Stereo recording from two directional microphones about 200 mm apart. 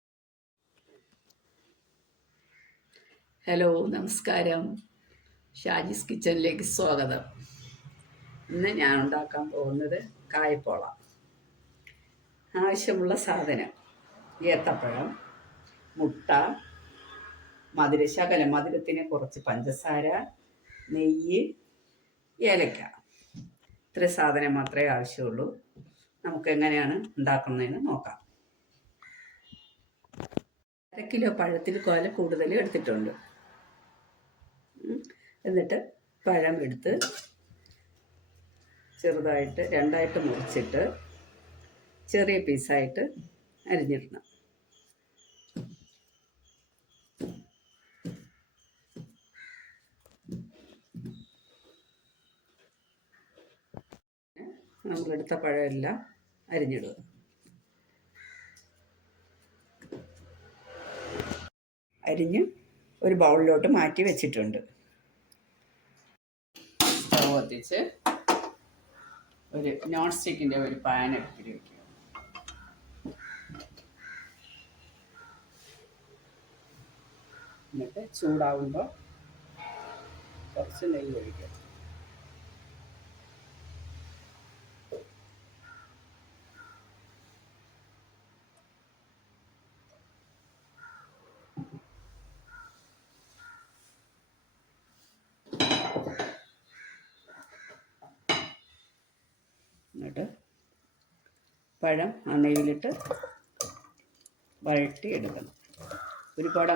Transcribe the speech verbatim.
Hello, നമസ്കാരം. ഷാജിസ് കിച്ചണിലേക്ക് സ്വാഗതം. ഇന്ന് ഞാൻ ഉണ്ടാക്കാൻ പോകുന്നത് കായ്പോള. ആവശ്യമുള്ള സാധനം: ഏത്തപ്പഴം, മുട്ട, മധുര ശകല മധുരത്തിന് കുറച്ച് പഞ്ചസാര, നെയ്യ്, ഏലക്ക. ഇത്ര സാധനം മാത്രമേ ആവശ്യമുള്ളൂ. നമുക്ക് എങ്ങനെയാണ് ഉണ്ടാക്കുന്നതെന്ന് നോക്കാം. അര കിലോ പഴത്തിൽ കോല കൂടുതൽ എടുത്തിട്ടുണ്ട്. എന്നിട്ട് പഴം എടുത്ത് ചെറുതായിട്ട് രണ്ടായിട്ട് മുറിച്ചിട്ട് ചെറിയ പീസായിട്ട് അരിഞ്ഞിടണം. നമ്മളെടുത്ത പഴമെല്ലാം അരിഞ്ഞിടുക. അരിഞ്ഞ് ഒരു ബൗളിലോട്ട് മാറ്റി വെച്ചിട്ടുണ്ട്. സ്റ്റൗ കത്തിച്ച് ഒരു നോൺ സ്റ്റിക്കിൻ്റെ ഒരു പാൻ എടുത്തിട്ട് വയ്ക്കുക. എന്നിട്ട് ചൂടാവുമ്പോൾ കുറച്ച് നെയ്യ് ഒഴിക്കുക. എന്നിട്ട് പഴം ആ നെയ്യിലിട്ട് വഴറ്റി എടുക്കണം. ഒരുപാട്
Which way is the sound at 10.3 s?
50° right (ahead or behind).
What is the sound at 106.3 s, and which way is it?
Speech, 35° right (ahead or behind).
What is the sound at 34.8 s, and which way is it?
Speech, 65° right (ahead or behind).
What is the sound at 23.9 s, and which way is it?
Speech, 60° right (ahead or behind).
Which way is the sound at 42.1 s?
60° right (ahead or behind).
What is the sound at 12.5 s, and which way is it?
Speech, 60° right (ahead or behind).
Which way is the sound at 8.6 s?
50° right (ahead or behind).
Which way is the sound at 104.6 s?
35° right (ahead or behind).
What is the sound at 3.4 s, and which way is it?
Speech, 50° right (ahead or behind).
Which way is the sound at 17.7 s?
60° right (ahead or behind).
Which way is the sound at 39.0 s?
65° right (ahead or behind).